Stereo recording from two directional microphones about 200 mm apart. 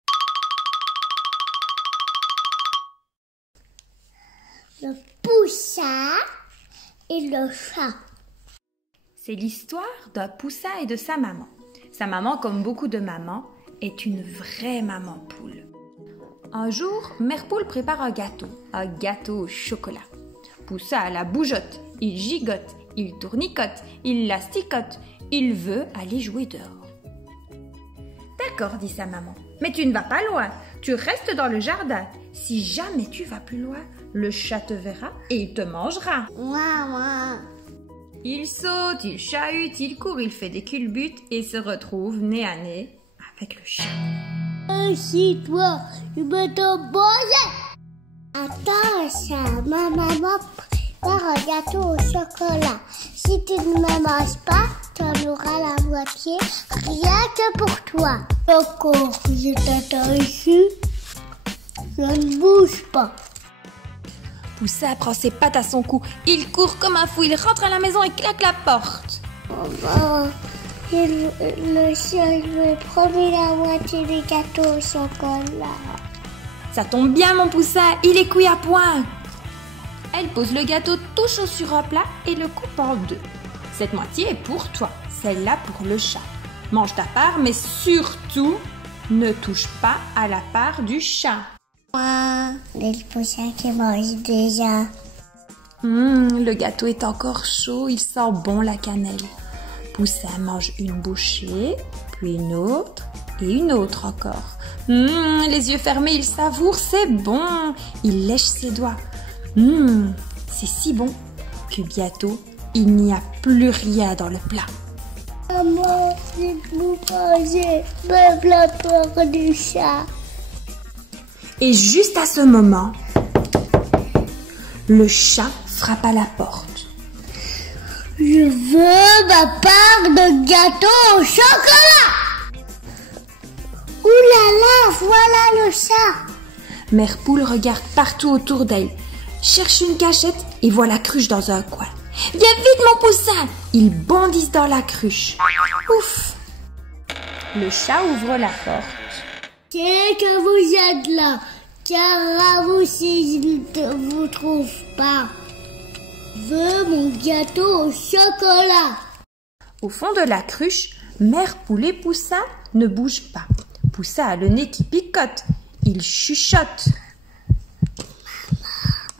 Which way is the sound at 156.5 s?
35° right (ahead or behind).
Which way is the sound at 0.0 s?
Centre (ahead or behind).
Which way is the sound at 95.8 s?
15° right (ahead or behind).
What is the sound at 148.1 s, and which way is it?
Music, centre (ahead or behind).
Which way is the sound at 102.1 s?
30° right (ahead or behind).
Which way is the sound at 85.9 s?
25° right (ahead or behind).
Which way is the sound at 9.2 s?
Centre (ahead or behind).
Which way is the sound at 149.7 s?
40° right (ahead or behind).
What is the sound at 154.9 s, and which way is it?
A child's voice, 40° right (ahead or behind).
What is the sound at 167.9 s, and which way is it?
Heart sounds, 40° right (ahead or behind).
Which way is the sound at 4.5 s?
45° right (ahead or behind).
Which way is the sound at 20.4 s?
5° left (ahead or behind).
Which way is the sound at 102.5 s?
30° right (ahead or behind).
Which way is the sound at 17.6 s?
5° left (ahead or behind).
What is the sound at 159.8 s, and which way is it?
A woman's voice, 10° right (ahead or behind).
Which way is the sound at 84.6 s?
30° right (ahead or behind).